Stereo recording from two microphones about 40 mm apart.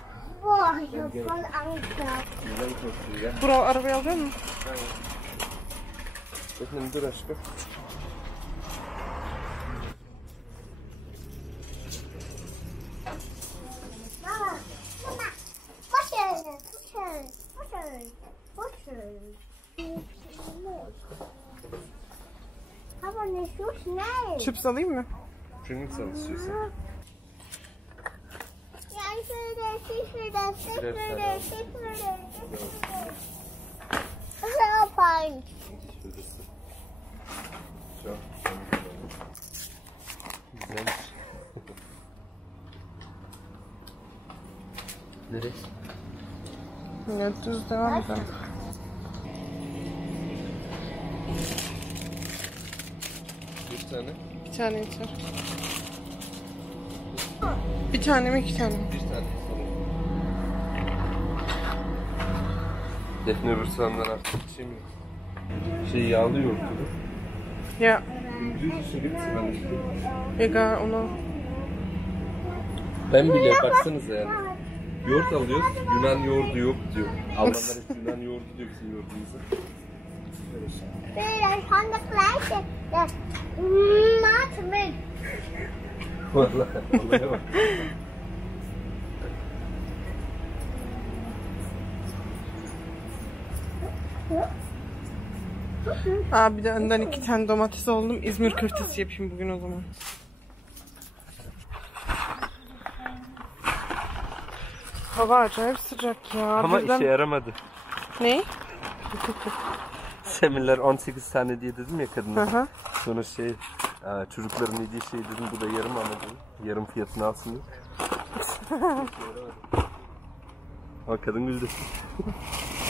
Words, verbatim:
Bura arabayı alıyor mu? Hayır. Efendim dur aşkım. Baba, baba. Başarı, başarı, başarı, başarı. Aber nicht so schnell. Chips alayım mı? Pringles al istiyorsan. Ja, ich will das, ich will das, ich will das, ich will das, ich will das. Das ist auch fein. Ich will das. Schau, güzelmiş. Neresi? Evet, düz devam edelim. Bir tane? Bir tane yeter. Bir tane mi iki tane mi? Bir tane. Defne öbür sıramdan artık şey mi? Şey yağlı yoğurtlu. Ya. Egal onu. Ben bile baksanıza yani. Yoğurt alıyoruz, Yunan yoğurdu yok diyor. Almanlar hep Yunan yoğurdu diyor bizim yoğurdumuza. Das kann das gleiche. Das macht mit. Vallahi, vallahi bak. Aa, bir de önden iki tane domates oldum. İzmir köftesi yapayım bugün o zaman. Hava acayip sıcak ya. Ama birden... işe yaramadı. Ne? Semiller on sekiz tane diye dedim ya kadına. Aha. Sonra şey, çocukların yediği şey dedim, bu da yarım ama dedim. Yarım fiyatını alsın diye. Ama kadın güldü.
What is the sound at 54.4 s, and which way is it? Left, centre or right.
A woman's voice, left.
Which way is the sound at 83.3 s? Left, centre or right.
Right.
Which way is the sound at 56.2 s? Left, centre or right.
Right.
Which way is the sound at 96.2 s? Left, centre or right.
Left.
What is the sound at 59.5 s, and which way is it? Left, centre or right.
Music, left.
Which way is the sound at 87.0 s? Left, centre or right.
Left.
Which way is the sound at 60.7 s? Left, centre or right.
Left.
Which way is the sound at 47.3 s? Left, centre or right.
Left.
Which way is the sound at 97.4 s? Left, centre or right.
Left.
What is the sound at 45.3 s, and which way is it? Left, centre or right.
Speech, left.